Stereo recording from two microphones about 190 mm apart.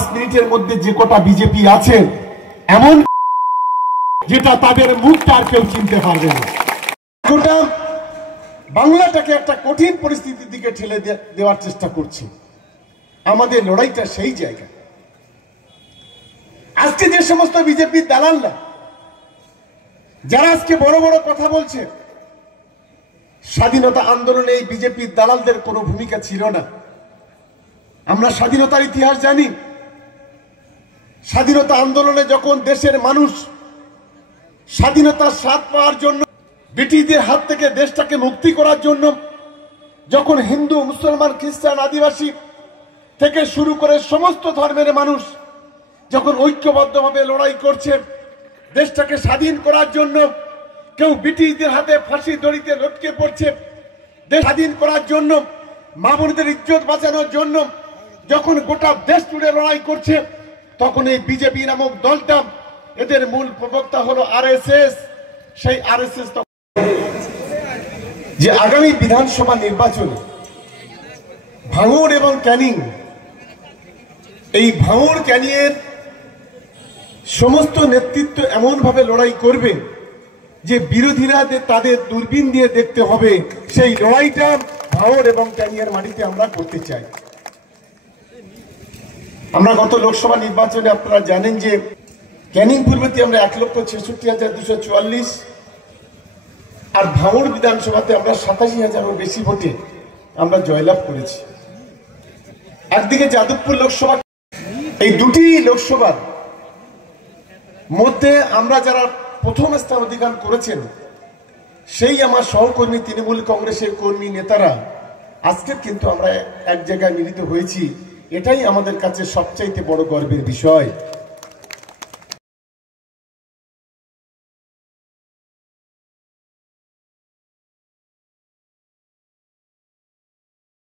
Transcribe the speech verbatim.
মিনিটের মধ্যে যে কটা বিজেপি আছেন এমন যেটা তাদের মুখটা আর কেউ চিনতে পারবে না। গোটা বাংলাটাকে একটা কঠিন পরিস্থিতির দিকে ঠেলে দেওয়ার চেষ্টা করছে। আমাদের লড়াইটা সেই জায়গা। আজকে যে সমস্ত বিজেপির দালালরা যারা আজকে বড় বড় কথা বলছে, স্বাধীনতা আন্দোলনে এই বিজেপির দালালদের কোনো ভূমিকা ছিল না। আমরা স্বাধীনতার ইতিহাস জানি। স্বাধীনতা আন্দোলনে যখন দেশের মানুষ স্বাধীনতার স্বাদ পাওয়ার জন্য, ব্রিটিশদের হাত থেকে দেশটাকে মুক্তি করার জন্য, যখন হিন্দু, মুসলমান, খ্রিস্টান, আদিবাসী থেকে শুরু করে সমস্ত ধর্মের মানুষ যখন ঐক্যবদ্ধভাবে লড়াই করছে দেশটাকে স্বাধীন করার জন্য, কেউ ব্রিটিশদের হাতে ফাঁসি দড়িতে লটকে পড়ছে দেশ স্বাধীন করার জন্য, মা বোনদের ইজ্জত বাঁচানোর জন্য, যখন গোটা দেশ জুড়ে লড়াই করছে, তখন এই বিজেপি নামক দলটা, এদের মূল প্রবক্তা হলো আরএসএস। সেই আরএসএস যে আগামী বিধানসভা নির্বাচনে ভাঙড় এবং ক্যানিং, এই ভাঙড় ক্যানিংয়ের সমস্ত নেতৃত্ব এমন ভাবে লড়াই করবে যে বিরোধীরা তাদের দূরবীন দিয়ে দেখতে হবে। সেই লড়াইটা ভাঙড় এবং ক্যানিংয়ের মাটিতে আমরা করতে চাই। আমরা গত লোকসভা নির্বাচনে আপনারা জানেন যে ক্যানিং পূর্বেতে আমরা এক লক্ষ ছেষট্টি হাজার দুশো চুয়াল্লিশ আর ভাঙড় বিধানসভাতে আমরা সাতাশি হাজারের বেশি ভোটে আমরা জয়লাভ করেছি। একদিকে যাদবপুর লোকসভা, এই দুটি লোকসভার মধ্যে আমরা যারা প্রথম স্থান অধিকার করেছেন সেই আমার সহকর্মী তৃণমূল কংগ্রেসের কর্মী নেতারা আজকে কিন্তু আমরা এক জায়গায় মিলিত হয়েছি। এটাই আমাদের কাছে সবচাইতে বড় গর্বের বিষয়।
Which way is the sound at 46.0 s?
20° left (ahead or behind).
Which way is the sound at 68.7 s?
50° left (ahead or behind).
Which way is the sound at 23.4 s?
55° left (ahead or behind).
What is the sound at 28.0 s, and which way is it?
A man's voice, 65° left (ahead or behind).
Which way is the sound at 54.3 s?
60° left (ahead or behind).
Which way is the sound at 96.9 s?
60° left (ahead or behind).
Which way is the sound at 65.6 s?
65° left (ahead or behind).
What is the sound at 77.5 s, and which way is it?
A man's voice, 65° left (ahead or behind).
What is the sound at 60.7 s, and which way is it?
A man's voice, 65° left (ahead or behind).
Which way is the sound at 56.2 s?
45° left (ahead or behind).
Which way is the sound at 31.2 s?
50° left (ahead or behind).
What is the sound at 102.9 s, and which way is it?
A man's voice, 40° left (ahead or behind).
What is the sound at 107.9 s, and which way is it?
A man's voice, 55° left (ahead or behind).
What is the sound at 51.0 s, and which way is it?
Speech, 70° left (ahead or behind).